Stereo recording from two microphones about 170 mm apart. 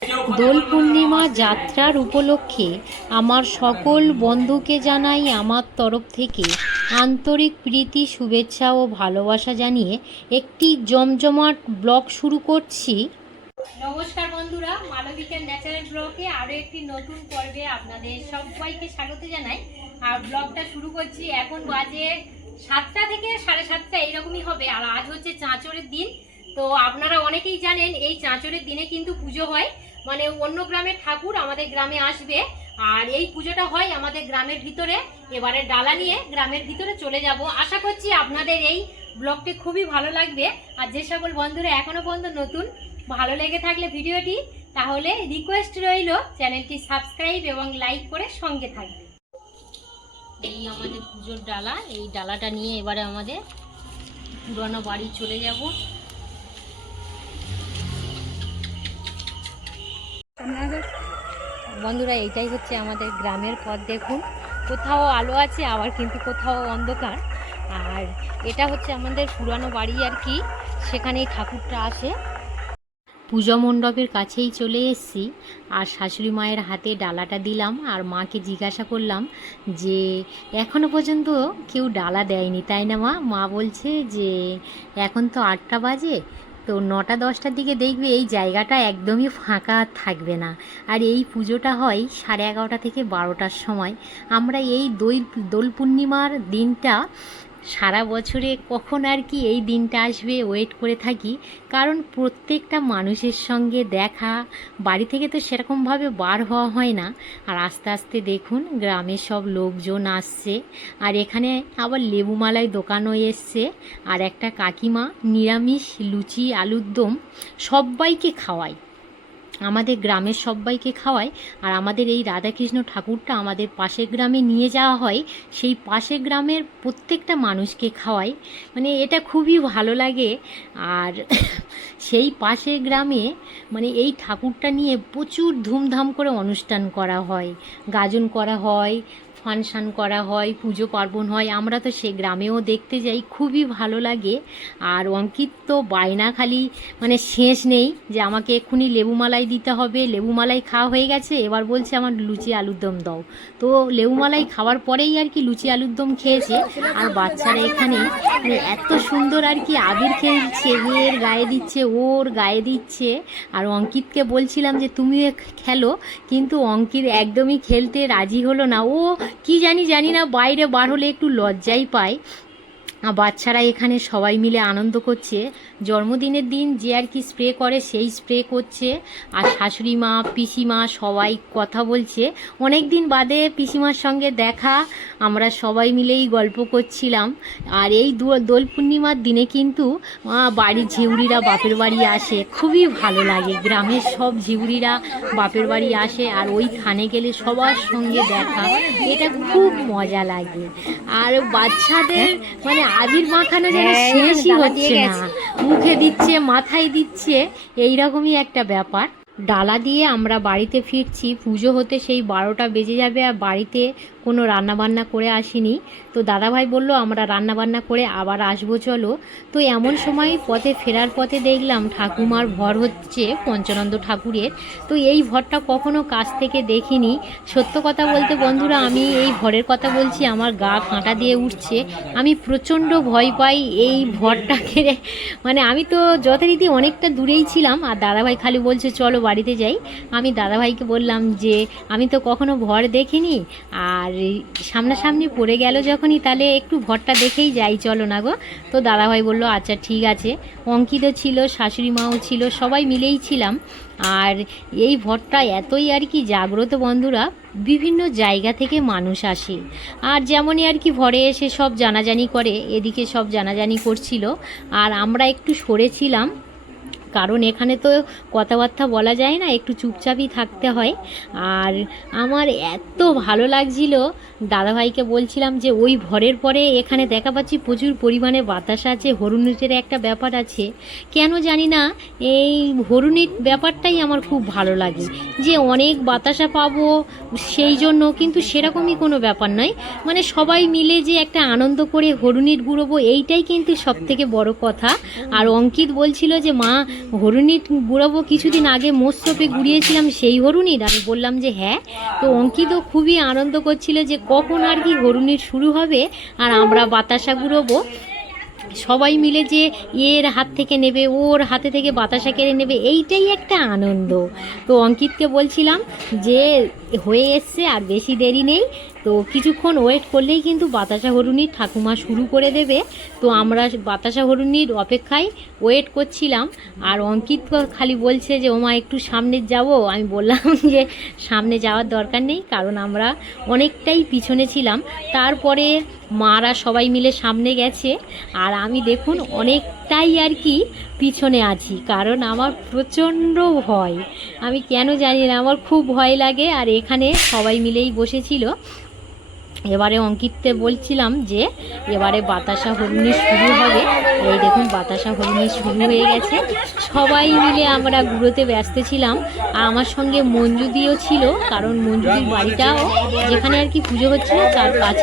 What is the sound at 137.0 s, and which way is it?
A woman's voice, 15° right (ahead or behind).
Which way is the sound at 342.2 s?
5° right (ahead or behind).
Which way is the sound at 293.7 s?
5° right (ahead or behind).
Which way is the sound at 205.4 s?
15° right (ahead or behind).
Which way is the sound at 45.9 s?
Centre (ahead or behind).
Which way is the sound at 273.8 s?
5° left (ahead or behind).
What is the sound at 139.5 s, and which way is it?
A woman's voice, 5° right (ahead or behind).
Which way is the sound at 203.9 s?
5° left (ahead or behind).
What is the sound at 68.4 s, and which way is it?
Speech, 5° right (ahead or behind).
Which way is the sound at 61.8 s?
25° right (ahead or behind).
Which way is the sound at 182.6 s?
15° right (ahead or behind).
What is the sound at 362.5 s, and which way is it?
A woman's voice, centre (ahead or behind).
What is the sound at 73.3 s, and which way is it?
A woman's voice, 15° right (ahead or behind).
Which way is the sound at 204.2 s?
15° right (ahead or behind).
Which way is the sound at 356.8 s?
5° right (ahead or behind).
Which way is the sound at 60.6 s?
5° left (ahead or behind).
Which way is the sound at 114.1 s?
10° right (ahead or behind).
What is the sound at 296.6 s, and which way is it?
A woman's voice, 5° right (ahead or behind).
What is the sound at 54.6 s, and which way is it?
Speech, 10° left (ahead or behind).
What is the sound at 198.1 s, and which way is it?
Speech, 20° right (ahead or behind).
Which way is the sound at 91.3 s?
10° right (ahead or behind).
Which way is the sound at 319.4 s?
10° right (ahead or behind).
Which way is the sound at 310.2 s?
5° right (ahead or behind).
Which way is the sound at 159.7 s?
15° right (ahead or behind).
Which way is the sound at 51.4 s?
5° left (ahead or behind).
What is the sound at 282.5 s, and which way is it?
A woman's voice, centre (ahead or behind).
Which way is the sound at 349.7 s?
10° right (ahead or behind).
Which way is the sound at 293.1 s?
40° left (ahead or behind).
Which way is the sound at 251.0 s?
10° right (ahead or behind).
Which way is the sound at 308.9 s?
Centre (ahead or behind).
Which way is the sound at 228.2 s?
5° right (ahead or behind).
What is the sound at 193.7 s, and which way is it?
Speech, 15° right (ahead or behind).